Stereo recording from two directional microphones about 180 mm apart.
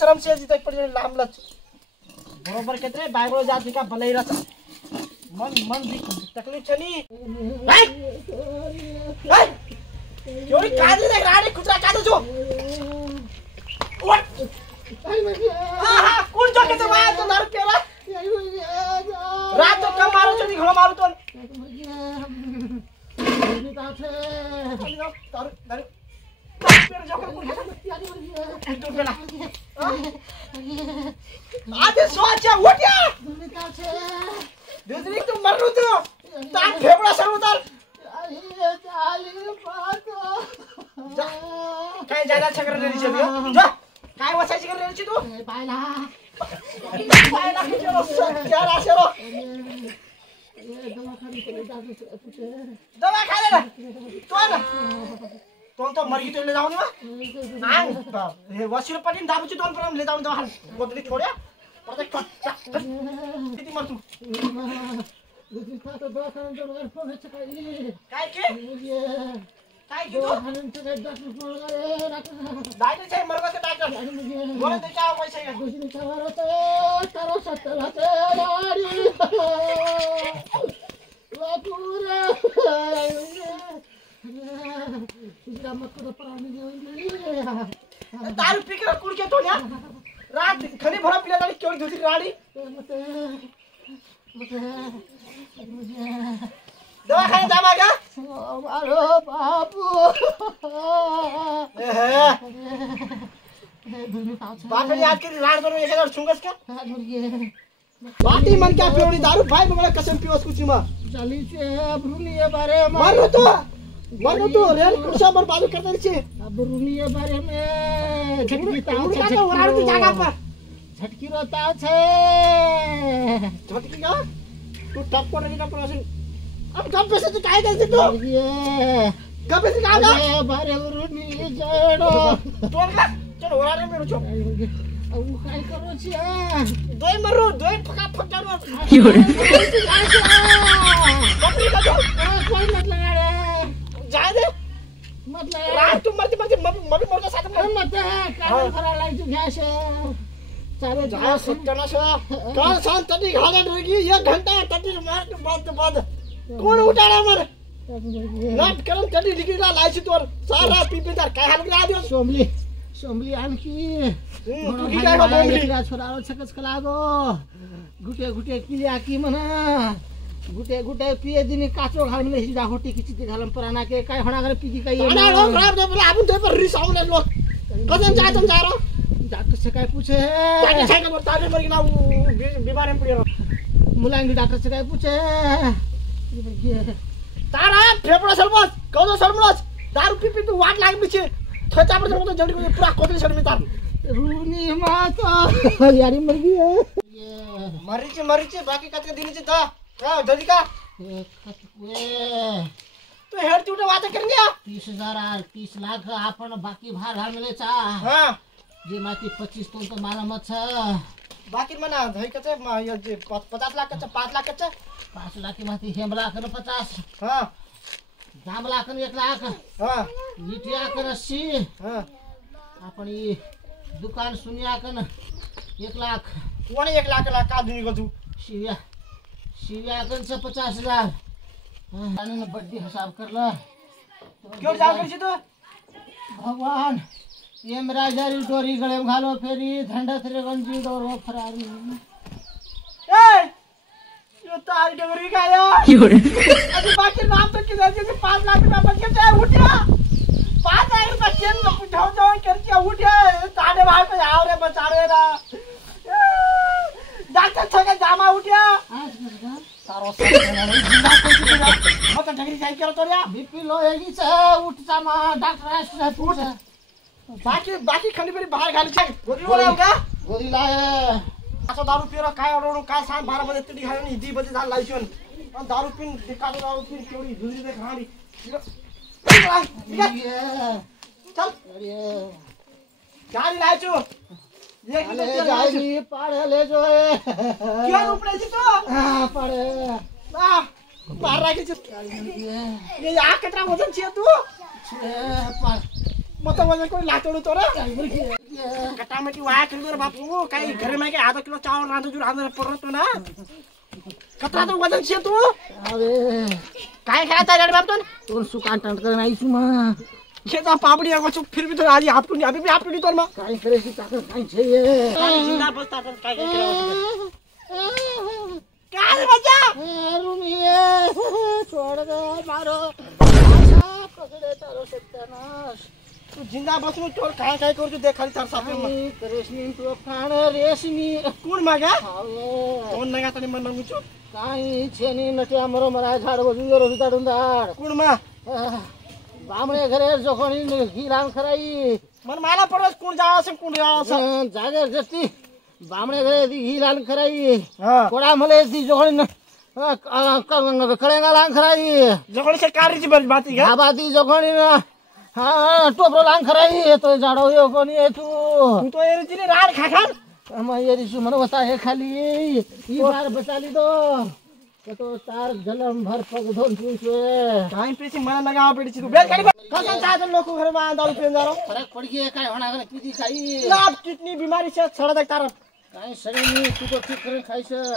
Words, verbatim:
तरम से जी तक पर लांबला बरोबर केतरे बायगो जाती का भलाई रहता मन मन तकलीफ छनी हाय हाय योरी कादे देख राडे कुतरा कादे जो व्हाट हां कोण जो के वाया तो नर केला रात तो कम मारो छनी घोड़ा मारो तो नि ताथे अनि तर तर पेर जो कर कुछ तो बेला आधे सोचा उठ्या नि ताथे दूसरी तू मर रू तो ता फेफड़ा सर उतार अरे चाली पातो जा काय ज्यादा छकर रेडी छे जा काय वसायची कर रेडी तू बायला बायला के चलो क्या राशे रो दवाखाने चले जा दवाखाने ना तो ना तो तो मर गई तो ले जाऊ ना हां हे वसिर पटिन दाबुची दोन परम ले जाऊ दवाखाने गोदली छोड्या परत किती मर तू दूसरी तो दवाखाने जो घर पर चकाई काय के काय की तो हनंत के दस फोन करे डाक्टर छै मरवा के डाक्टर बोले दे क्या पैसा है दूसरी सवार तो करो सत्तर हते यारी वाकुरा इधर मत तो प्राणी जो दारू पी के कुड़ के तो ना रात खनी भरा पिला गाड़ी क्यों दूसरी गाड़ी दवा खाने जामागा अरे बापू ए बाप ने आज के रात में एक हजार छुंगस का बाटी मन क्या पियोड़ी दारू भाई बड़ा कसम पियोस कुछ मा जली से ब्रुनी ये बारे में मारो तो मारो तो रेल कुर्सा पर बाजू करते छे ब्रुनी ये बारे में झटकी ताऊ छे तो उड़ाती जगह पर झटकी रोता छे झटकी का तू टप पर नहीं टप पर अब कब पैसे तू काय करते तू ये कब पैसे का ये बारे ब्रुनी जोड़ो तोड़ ना चलो उड़ाने में रुचो अब काय करो छे दोय मरो दोय फका फका रो कपड़ी का जो कोई मत लगा रे जा दे मत लगा रात तू मरते मरते मम्मी मोर के साथ में मत कान भरा लाई तू गैस चारो जा सत्तना से कौन शान तटी घाले रहेगी एक घंटा तटी मार के बाद बाद कौन उठाड़ा मर नाट करम तटी लिखिला लाई छी तोर सारा पीपे तार काय हाल ला दियो सोमली सोमली आणकी तू की काय बोमली छोरारो छकस कलागो गुटे गुटे किया की मना गुटे गुटे पिए दिनी काचो घाल में हिजा होटी की चिति घालम पराना के काय होना करे पीकी काय ना रो खराब दे बोला अपन तो पर रिसाउले लो कदन जा तुम जा रो डॉक्टर से काय पूछे डॉक्टर से काय तारे मर ना बीमार में पड़ियो मुलांगी डॉक्टर से काय पूछे तारा फेफड़ा सरबस कदो सरमलस दारू पी पी तू वाट लाग बिचे थचा पर तो जल्दी को पूरा कोतली सर में तार रूनी माता यारी मर गई है ये मरी छे मरी छे बाकी कत के दिन छे था हां जल्दी का तू हेड तुटे वाचा करून घ्या तीस हजार तीस लाख आपण बाकी भाग हामेलेचा हां जे माती पच्चीस तोल तो मला मत छ बाकी मना धई कते जे पचास लाख कचे पाँच लाख कचे पाँच लाख की माती हेमला कर पचास हां जामला कर एक लाख हां लिटिया कर अस्सी हां आपण ई दुकान सुनिया कन एक लाख कोण एक लाख ला का दुनी गजू शिव्या शिव्या कन से पचास हजार हां ने बड्डी हिसाब करला क्यों जाव करছি तो भगवान यम राजारी डोरी गळे घालो फेरी धंडत रे गंजी डोरो फरारी ए यो तारी डोरी काया अभी बाकी नाम तो किधर से पाँच लाख रुपया बच गया उठा पाँच लाख रुपया चेन को उठाओ जाओ करके उठा साढ़े बाहर पे आओ रे बचारे रा डॉक्टर छके जामा उठा तारो से जिंदा को हो तो ढगरी जाई करो तोरिया बीपी लो एगी छ उठ जामा डॉक्टर से पूछ बाकी बाकी खंडी फेरी बाहर घाली छ गोदी वाला होगा गोदी लाए आसो दारू पिरो काय ओडो काय सात बारह बजे तिडी खायो नि दो बजे जाल लाइछन दारू पिन दिक्का दारू पिन केवडी झुली दे खाडी चल अरे गाड़ी लाइछु ये की ले जाई पाड़े ले जो क्यों उपड़े छी तो हां पाड़े आ पार राखी छ ये आ केतरा वजन छ तू पार मत वजन कोई लाटोडू तोरा कटामेटी वाया कर बापू काई घर में के आधा किलो चावल रांधो जो रांधो पड़ो तो ना कतरा तो वजन छ तू अरे काय खाता रे बाप तू सुकान टंट कर आई छु मां खेता पापड़ी को चुप फिर भी तो आज आप तू अभी भी आप तू तोर मां काय करे सी ताकत काई छे ये जिंदा बसता कर काय करे काय बच्चा रुमिए छोड़ दे मारो पकड़े तारो सत्यानाश तू जिंदा बसनु तोर काय काय कर तू देख खाली तार साफ में रेशमी तो खाण रेशमी कोण मागा कोण नगा तनी मन मांगु छु काय छेनी नटे हमरो मरा झाड़ बजू रो दाडुंदार कोण मा बामणे घरे जोखणी हिरान खराई मन माला पड़ो कोण जाओ से कोण जाओ से जागे जस्ती बामणे घरे दी हिरान खराई कोड़ा मले दी जोखणी कड़ेगा लांग खराई जोखणी से कारी जी बाती गा बाती जोखणी ना हां टोपरो लांग खराई तो जाडो यो कोनी तू तू तो एरी चिनी राड खाखान हम एरी सु मन बता है खाली ई बार बचा ली दो तो तार जलम भर पग धोन छे टाइम पेसी मन लगा पड़ी छी तू बेल गाड़ी कसन साधन लोग घर में दारू पीन जारो फरक पड़ गई काय होना गले पीती खाई लाभ कितनी बीमारी से छड़ दे तार काय सरे नी तू तो ठीक करे खाई से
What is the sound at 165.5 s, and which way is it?
A woman's voice, 20° left (ahead or behind).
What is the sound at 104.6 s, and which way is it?
Speech, 15° left (ahead or behind).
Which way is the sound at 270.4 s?
25° left (ahead or behind).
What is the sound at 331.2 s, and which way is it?
Speech, 15° left (ahead or behind).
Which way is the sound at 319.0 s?
15° left (ahead or behind).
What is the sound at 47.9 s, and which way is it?
Speech, 10° left (ahead or behind).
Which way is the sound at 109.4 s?
15° left (ahead or behind).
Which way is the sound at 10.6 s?
35° left (ahead or behind).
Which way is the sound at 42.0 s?
10° left (ahead or behind).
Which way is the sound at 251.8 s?
10° left (ahead or behind).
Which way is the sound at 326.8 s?
15° left (ahead or behind).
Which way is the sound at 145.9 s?
45° left (ahead or behind).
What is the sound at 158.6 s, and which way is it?
A woman's voice, 20° left (ahead or behind).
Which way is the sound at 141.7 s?
Centre (ahead or behind).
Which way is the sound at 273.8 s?
5° left (ahead or behind).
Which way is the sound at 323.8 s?
15° left (ahead or behind).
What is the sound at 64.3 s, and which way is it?
Speech, 10° left (ahead or behind).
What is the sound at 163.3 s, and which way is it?
A woman's voice, 15° left (ahead or behind).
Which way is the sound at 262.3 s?
15° left (ahead or behind).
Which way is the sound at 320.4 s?
15° left (ahead or behind).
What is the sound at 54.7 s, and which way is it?
Speech, 55° left (ahead or behind).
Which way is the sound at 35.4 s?
10° left (ahead or behind).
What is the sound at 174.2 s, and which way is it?
Speech, 40° left (ahead or behind).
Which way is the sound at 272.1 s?
Centre (ahead or behind).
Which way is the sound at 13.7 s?
5° right (ahead or behind).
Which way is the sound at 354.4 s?
15° left (ahead or behind).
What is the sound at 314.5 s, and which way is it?
Speech, 5° left (ahead or behind).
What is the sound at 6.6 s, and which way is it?
A woman's voice, 35° left (ahead or behind).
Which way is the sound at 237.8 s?
5° left (ahead or behind).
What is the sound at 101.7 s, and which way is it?
Speech, 15° left (ahead or behind).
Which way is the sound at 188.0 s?
25° left (ahead or behind).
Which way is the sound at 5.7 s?
25° left (ahead or behind).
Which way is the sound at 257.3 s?
10° left (ahead or behind).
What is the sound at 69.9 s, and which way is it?
Speech, 10° left (ahead or behind).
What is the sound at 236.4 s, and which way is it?
A woman's voice, 10° left (ahead or behind).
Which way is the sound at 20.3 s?
5° left (ahead or behind).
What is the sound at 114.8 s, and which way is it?
A woman's voice, 20° left (ahead or behind).